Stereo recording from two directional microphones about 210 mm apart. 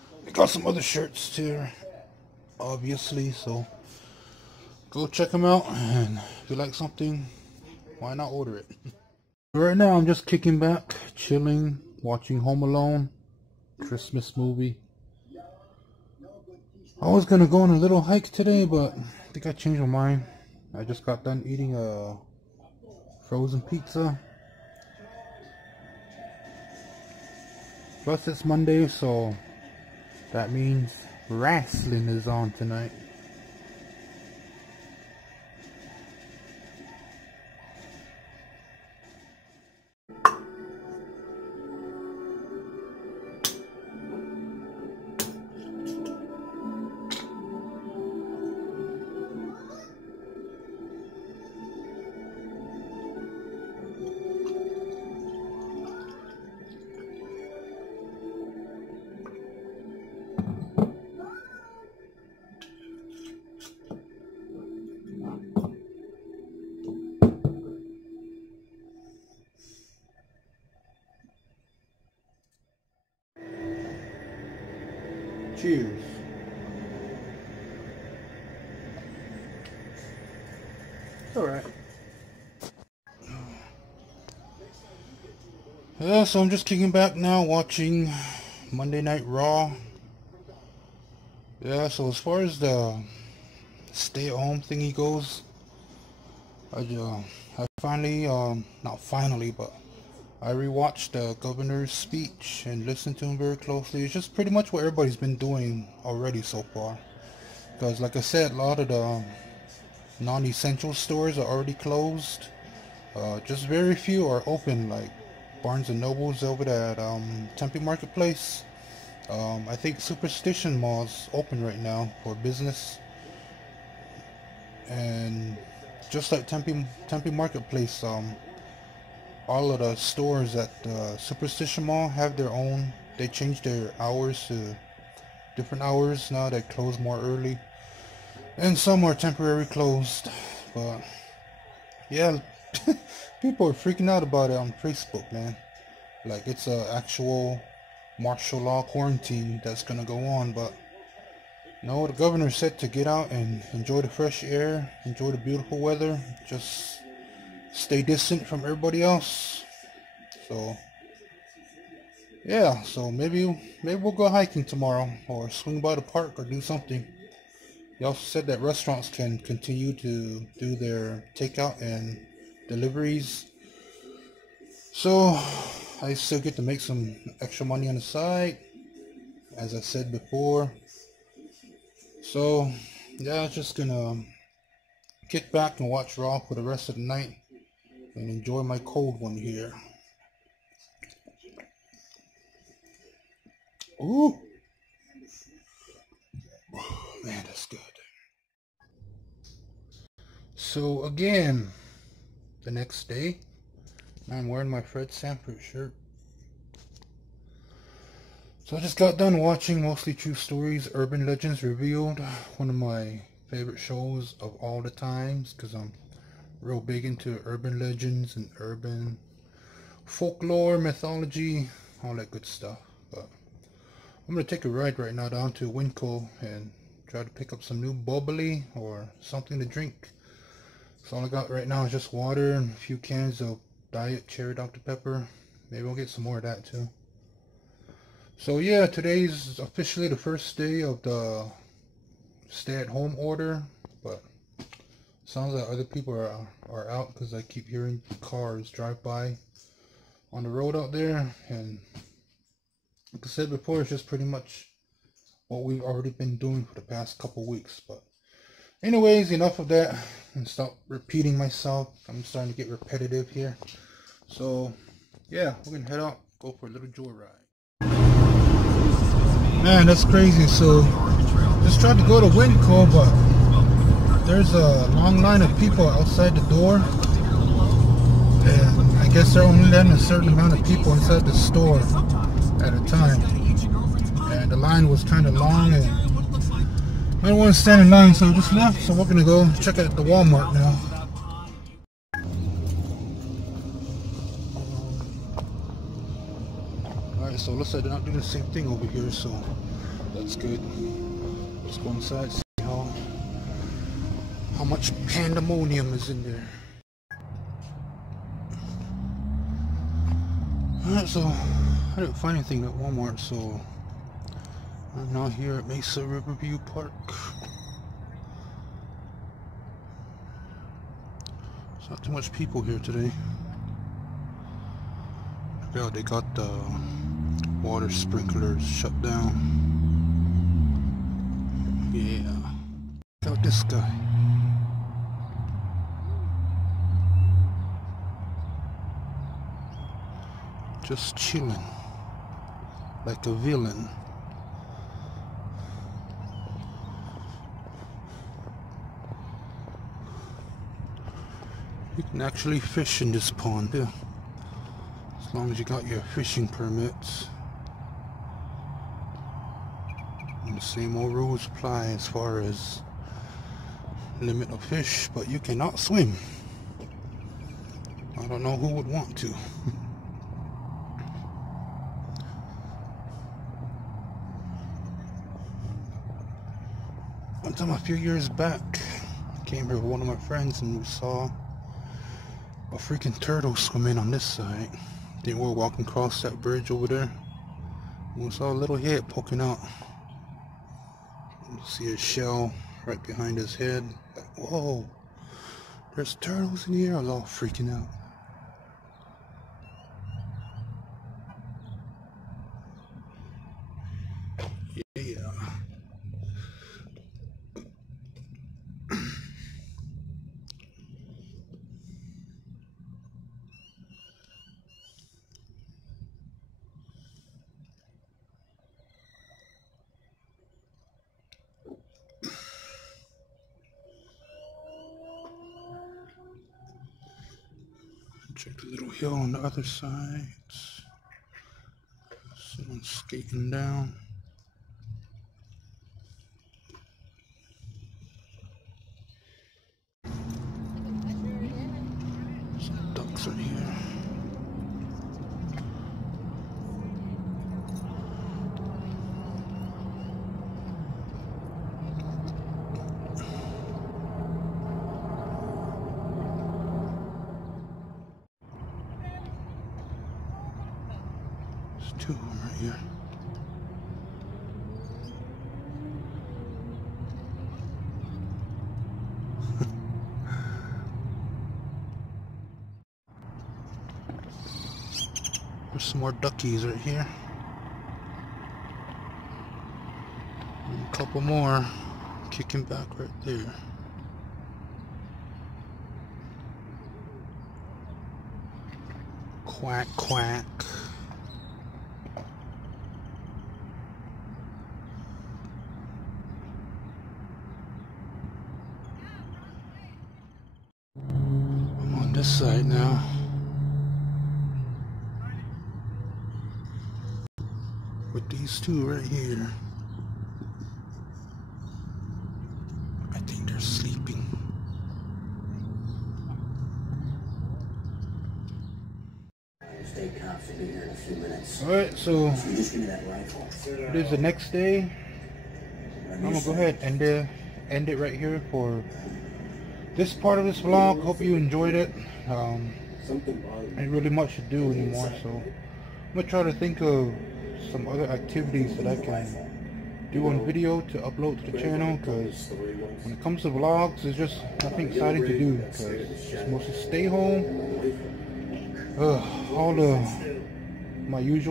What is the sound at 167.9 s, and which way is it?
Speech, 5° left (ahead or behind).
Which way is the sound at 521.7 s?
10° right (ahead or behind).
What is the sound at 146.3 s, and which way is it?
Speech, 5° left (ahead or behind).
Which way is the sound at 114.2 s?
20° left (ahead or behind).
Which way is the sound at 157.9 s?
5° left (ahead or behind).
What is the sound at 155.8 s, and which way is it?
Speech, 5° left (ahead or behind).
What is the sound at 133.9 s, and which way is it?
Speech, 20° left (ahead or behind).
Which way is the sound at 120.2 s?
Centre (ahead or behind).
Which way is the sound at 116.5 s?
Centre (ahead or behind).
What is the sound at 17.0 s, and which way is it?
Speech, 15° left (ahead or behind).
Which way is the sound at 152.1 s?
5° left (ahead or behind).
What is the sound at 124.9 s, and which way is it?
Speech, centre (ahead or behind).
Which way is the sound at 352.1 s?
Centre (ahead or behind).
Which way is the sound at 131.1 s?
Centre (ahead or behind).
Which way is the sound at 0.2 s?
Centre (ahead or behind).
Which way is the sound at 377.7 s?
5° right (ahead or behind).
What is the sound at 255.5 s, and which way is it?
Speech, 5° right (ahead or behind).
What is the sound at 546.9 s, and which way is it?
Speech, 5° right (ahead or behind).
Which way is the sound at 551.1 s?
5° right (ahead or behind).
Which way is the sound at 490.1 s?
5° left (ahead or behind).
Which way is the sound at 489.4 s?
10° right (ahead or behind).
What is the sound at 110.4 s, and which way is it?
Speech, 5° left (ahead or behind).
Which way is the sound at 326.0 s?
15° left (ahead or behind).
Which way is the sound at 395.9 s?
5° left (ahead or behind).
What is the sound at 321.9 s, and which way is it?
Speech, 5° left (ahead or behind).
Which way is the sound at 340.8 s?
5° left (ahead or behind).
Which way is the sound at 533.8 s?
5° right (ahead or behind).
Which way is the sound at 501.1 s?
Centre (ahead or behind).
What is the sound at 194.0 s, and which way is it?
Speech, centre (ahead or behind).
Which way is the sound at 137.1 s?
20° left (ahead or behind).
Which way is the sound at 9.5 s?
15° left (ahead or behind).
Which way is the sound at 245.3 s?
Centre (ahead or behind).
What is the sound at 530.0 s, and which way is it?
Speech, centre (ahead or behind).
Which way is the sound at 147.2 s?
25° left (ahead or behind).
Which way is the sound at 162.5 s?
5° left (ahead or behind).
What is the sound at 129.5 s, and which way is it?
Speech, centre (ahead or behind).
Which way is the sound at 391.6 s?
Centre (ahead or behind).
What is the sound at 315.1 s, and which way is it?
Speech, 10° left (ahead or behind).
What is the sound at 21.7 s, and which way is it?
Speech, centre (ahead or behind).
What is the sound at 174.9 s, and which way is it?
Speech, 5° left (ahead or behind).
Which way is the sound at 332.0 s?
Centre (ahead or behind).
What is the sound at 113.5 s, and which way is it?
Speech, 5° left (ahead or behind).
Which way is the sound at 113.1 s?
20° left (ahead or behind).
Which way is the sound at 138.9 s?
5° left (ahead or behind).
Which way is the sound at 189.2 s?
5° left (ahead or behind).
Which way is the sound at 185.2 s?
5° left (ahead or behind).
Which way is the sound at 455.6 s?
25° right (ahead or behind).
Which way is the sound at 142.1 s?
5° left (ahead or behind).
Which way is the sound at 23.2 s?
20° left (ahead or behind).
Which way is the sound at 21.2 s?
20° left (ahead or behind).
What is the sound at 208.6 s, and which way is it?
Speech, centre (ahead or behind).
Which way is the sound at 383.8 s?
Centre (ahead or behind).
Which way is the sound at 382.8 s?
5° right (ahead or behind).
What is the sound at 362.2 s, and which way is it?
Speech, 5° left (ahead or behind).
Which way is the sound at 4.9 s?
Centre (ahead or behind).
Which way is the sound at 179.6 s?
Centre (ahead or behind).